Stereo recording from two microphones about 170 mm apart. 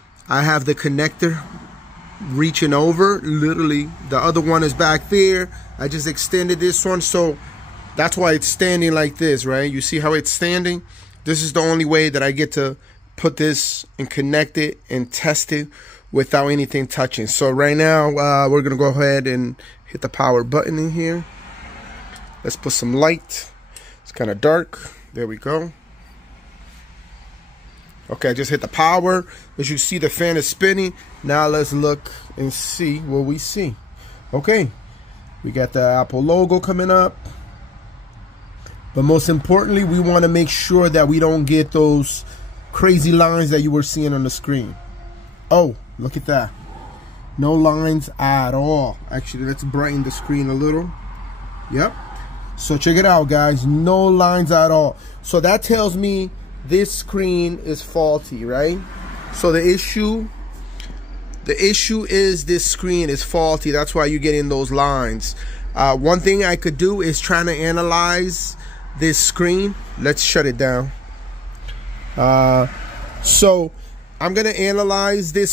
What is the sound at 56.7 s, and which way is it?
Speech, 35° left (ahead or behind).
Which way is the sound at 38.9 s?
40° left (ahead or behind).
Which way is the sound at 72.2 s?
55° right (ahead or behind).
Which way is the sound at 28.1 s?
Centre (ahead or behind).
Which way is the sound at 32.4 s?
40° left (ahead or behind).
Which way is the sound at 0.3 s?
15° right (ahead or behind).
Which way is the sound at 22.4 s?
5° right (ahead or behind).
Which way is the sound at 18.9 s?
20° right (ahead or behind).